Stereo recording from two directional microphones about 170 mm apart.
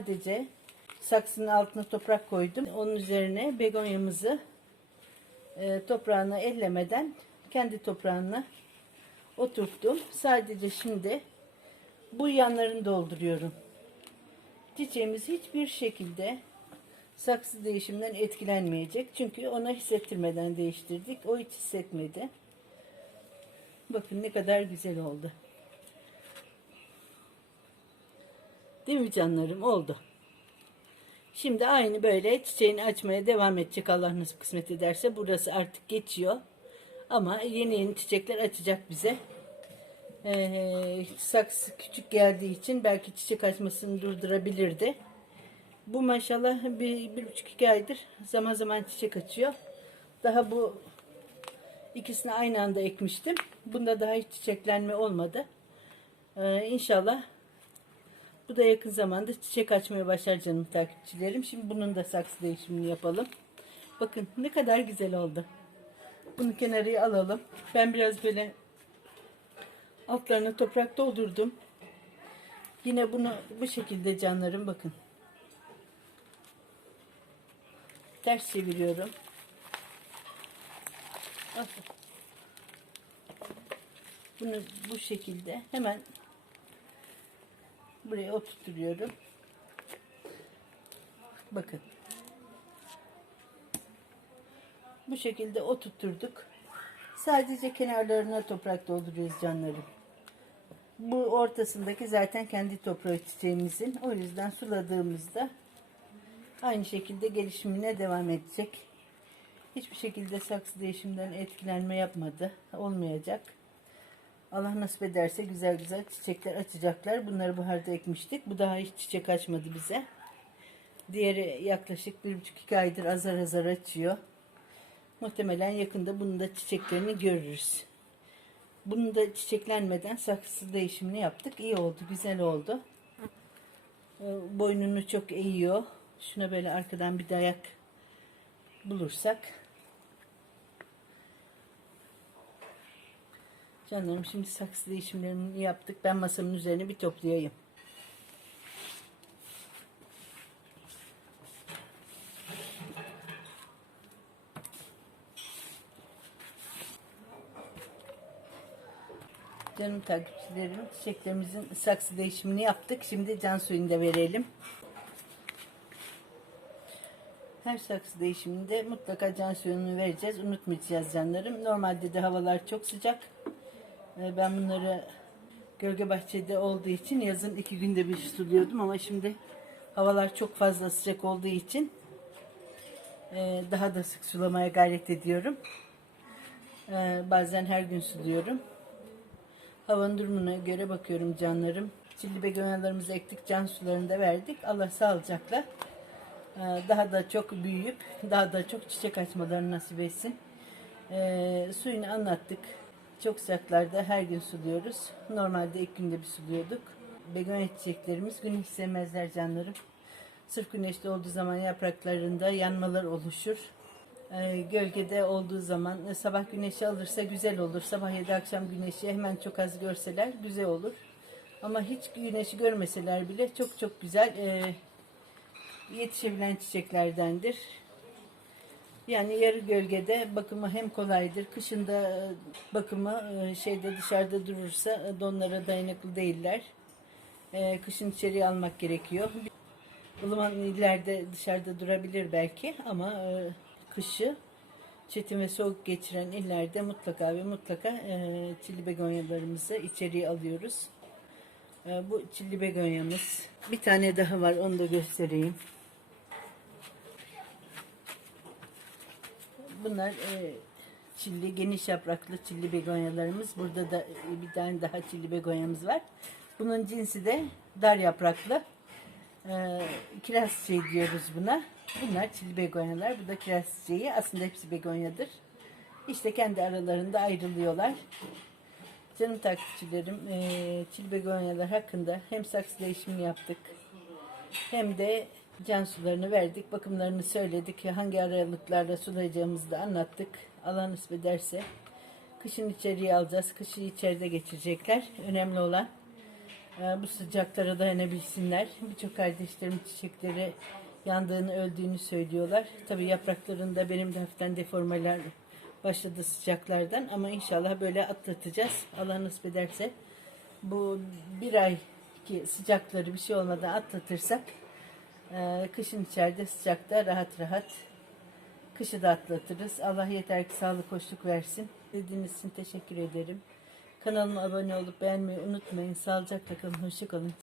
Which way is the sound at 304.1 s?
35° left (ahead or behind).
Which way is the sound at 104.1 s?
20° left (ahead or behind).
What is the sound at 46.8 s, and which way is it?
A woman's voice, 40° left (ahead or behind).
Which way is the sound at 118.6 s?
40° left (ahead or behind).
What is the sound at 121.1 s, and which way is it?
Speech, 40° left (ahead or behind).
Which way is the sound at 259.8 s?
25° left (ahead or behind).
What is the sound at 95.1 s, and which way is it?
A woman's voice, 30° left (ahead or behind).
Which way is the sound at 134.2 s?
40° left (ahead or behind).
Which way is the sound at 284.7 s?
30° left (ahead or behind).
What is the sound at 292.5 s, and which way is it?
Speech, 30° left (ahead or behind).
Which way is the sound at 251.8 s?
40° left (ahead or behind).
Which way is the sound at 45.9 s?
40° left (ahead or behind).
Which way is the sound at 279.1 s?
25° left (ahead or behind).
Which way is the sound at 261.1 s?
25° left (ahead or behind).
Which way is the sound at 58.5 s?
35° left (ahead or behind).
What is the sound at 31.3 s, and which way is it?
A woman's voice, 35° left (ahead or behind).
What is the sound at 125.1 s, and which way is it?
Speech, 35° left (ahead or behind).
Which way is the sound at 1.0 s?
25° left (ahead or behind).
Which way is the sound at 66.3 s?
20° left (ahead or behind).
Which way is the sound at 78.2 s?
30° left (ahead or behind).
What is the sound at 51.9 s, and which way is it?
A woman's voice, 35° left (ahead or behind).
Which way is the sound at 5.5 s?
25° left (ahead or behind).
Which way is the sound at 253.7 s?
55° left (ahead or behind).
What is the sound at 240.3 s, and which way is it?
Speech, 40° left (ahead or behind).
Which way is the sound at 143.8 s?
35° left (ahead or behind).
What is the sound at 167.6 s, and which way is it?
Speech, 30° left (ahead or behind).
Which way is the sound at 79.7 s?
10° right (ahead or behind).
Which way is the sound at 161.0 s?
25° left (ahead or behind).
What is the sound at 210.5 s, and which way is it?
A woman's voice, 25° left (ahead or behind).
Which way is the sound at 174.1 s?
30° left (ahead or behind).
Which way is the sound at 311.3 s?
30° left (ahead or behind).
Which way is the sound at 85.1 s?
35° left (ahead or behind).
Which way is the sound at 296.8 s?
25° left (ahead or behind).